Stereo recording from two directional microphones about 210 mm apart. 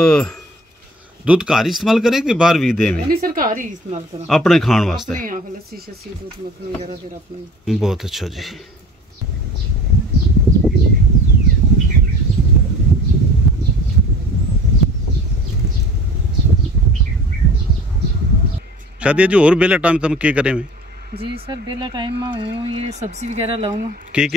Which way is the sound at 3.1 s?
45° right (ahead or behind).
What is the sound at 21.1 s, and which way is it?
Speech, 25° right (ahead or behind).